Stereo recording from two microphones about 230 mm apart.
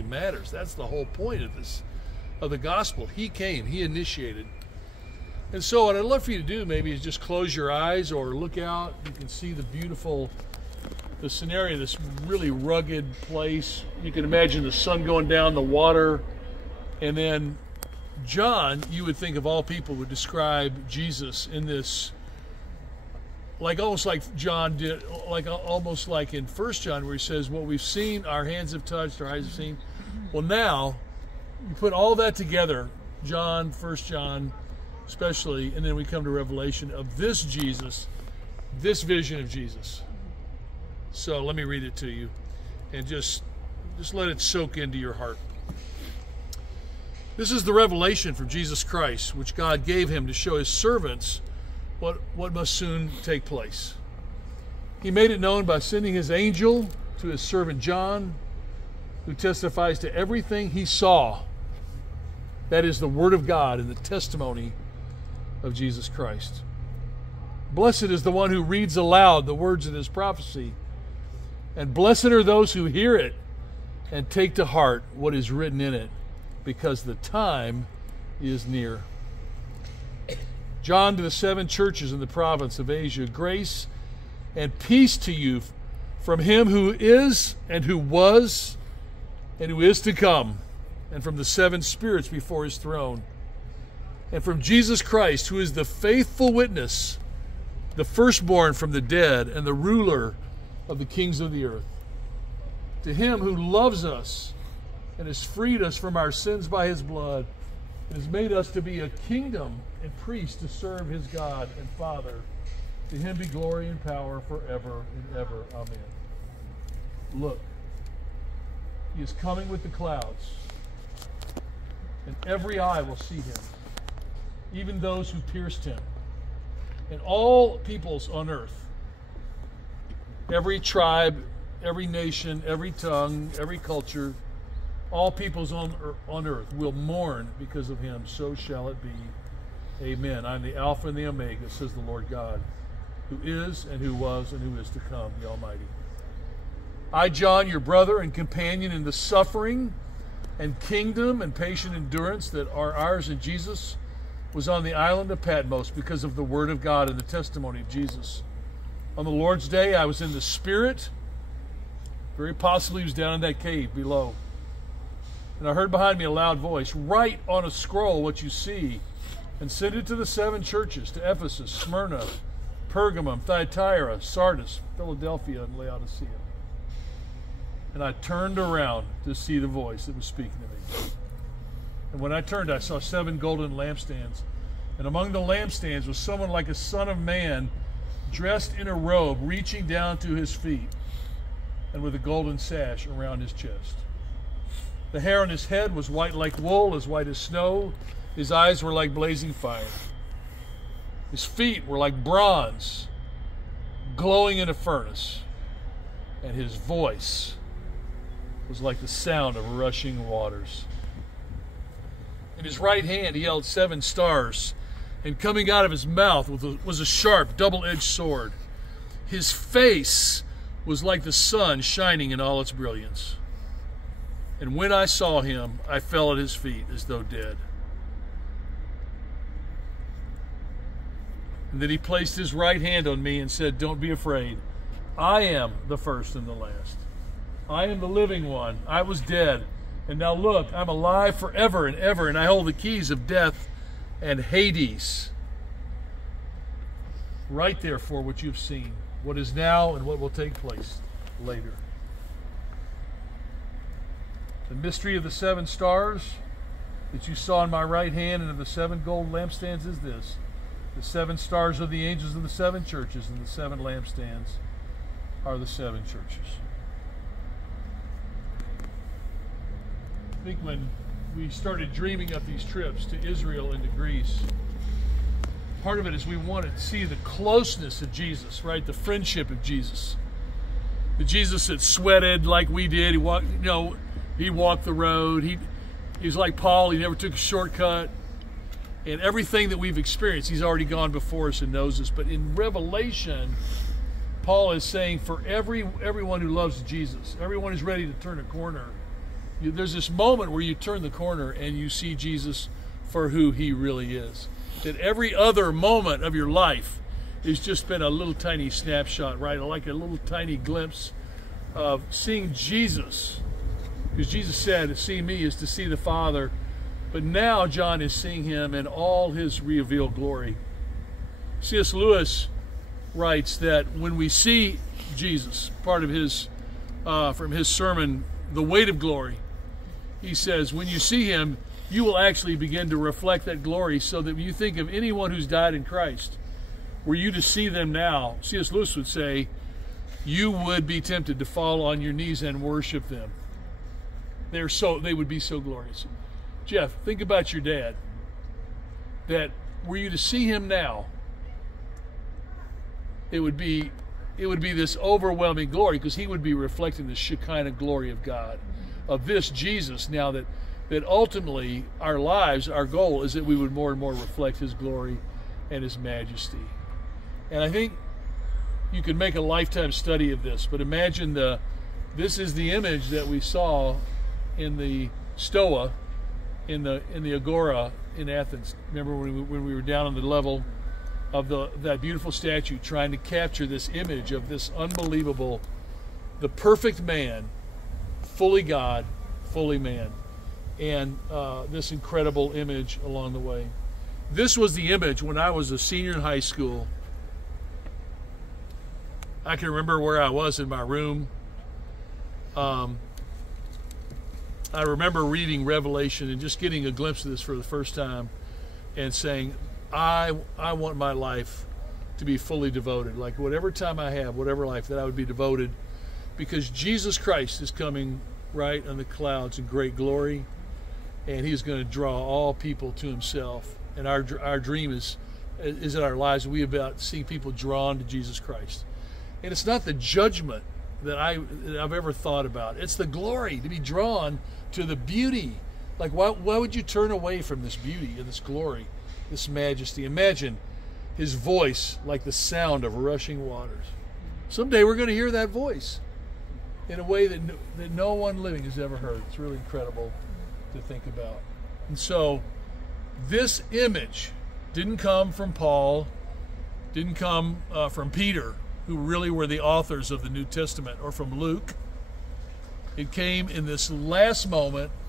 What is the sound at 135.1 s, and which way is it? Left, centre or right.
Speech, centre.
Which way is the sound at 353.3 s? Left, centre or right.
Centre.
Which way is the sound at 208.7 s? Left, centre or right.
Centre.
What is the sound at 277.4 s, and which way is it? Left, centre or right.
Speech, centre.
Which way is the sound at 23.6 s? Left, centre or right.
Centre.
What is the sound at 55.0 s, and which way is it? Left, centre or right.
Speech, centre.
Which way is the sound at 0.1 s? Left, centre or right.
Centre.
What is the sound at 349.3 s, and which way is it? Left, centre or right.
Speech, centre.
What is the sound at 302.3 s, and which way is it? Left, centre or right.
Speech, centre.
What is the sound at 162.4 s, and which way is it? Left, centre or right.
Speech, centre.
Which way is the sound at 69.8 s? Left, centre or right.
Centre.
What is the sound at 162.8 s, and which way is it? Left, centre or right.
Speech, centre.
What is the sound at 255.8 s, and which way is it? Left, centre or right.
Speech, centre.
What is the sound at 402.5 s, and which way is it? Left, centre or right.
Speech, centre.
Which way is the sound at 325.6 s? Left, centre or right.
Centre.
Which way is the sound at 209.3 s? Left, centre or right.
Centre.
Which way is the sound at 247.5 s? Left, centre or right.
Centre.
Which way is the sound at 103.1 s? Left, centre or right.
Centre.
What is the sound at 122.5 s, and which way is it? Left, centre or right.
Speech, centre.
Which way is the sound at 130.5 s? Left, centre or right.
Centre.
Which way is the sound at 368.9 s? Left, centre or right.
Centre.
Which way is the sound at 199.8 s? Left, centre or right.
Centre.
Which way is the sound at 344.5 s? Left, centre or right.
Centre.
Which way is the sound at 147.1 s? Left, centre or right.
Centre.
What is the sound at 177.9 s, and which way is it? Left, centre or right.
Speech, centre.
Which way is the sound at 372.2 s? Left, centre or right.
Centre.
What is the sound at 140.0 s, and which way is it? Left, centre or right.
Speech, centre.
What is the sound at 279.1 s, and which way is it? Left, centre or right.
Speech, centre.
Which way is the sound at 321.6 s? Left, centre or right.
Centre.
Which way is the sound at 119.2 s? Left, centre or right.
Centre.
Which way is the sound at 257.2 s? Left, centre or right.
Centre.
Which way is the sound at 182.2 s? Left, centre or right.
Centre.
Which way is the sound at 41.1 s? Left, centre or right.
Centre.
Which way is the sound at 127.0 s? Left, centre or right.
Centre.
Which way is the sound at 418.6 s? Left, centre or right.
Centre.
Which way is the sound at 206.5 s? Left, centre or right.
Centre.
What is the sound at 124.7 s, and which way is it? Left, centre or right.
Speech, centre.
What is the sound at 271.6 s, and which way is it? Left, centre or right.
Speech, centre.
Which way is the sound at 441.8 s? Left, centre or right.
Centre.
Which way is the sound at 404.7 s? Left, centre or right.
Centre.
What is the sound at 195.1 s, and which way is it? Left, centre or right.
Speech, centre.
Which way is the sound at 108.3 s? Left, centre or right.
Centre.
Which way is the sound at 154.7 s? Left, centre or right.
Centre.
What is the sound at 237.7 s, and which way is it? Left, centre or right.
A man's voice, centre.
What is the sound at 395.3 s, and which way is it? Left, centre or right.
Speech, centre.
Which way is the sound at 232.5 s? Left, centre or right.
Centre.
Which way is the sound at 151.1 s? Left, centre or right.
Centre.